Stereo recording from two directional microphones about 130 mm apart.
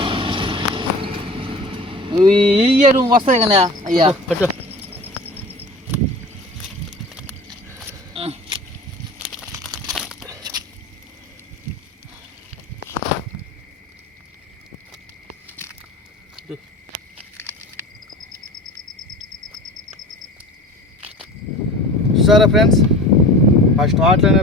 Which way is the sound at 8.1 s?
50° right (ahead or behind).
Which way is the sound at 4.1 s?
10° right (ahead or behind).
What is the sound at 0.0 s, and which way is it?
Vehicle, 40° right (ahead or behind).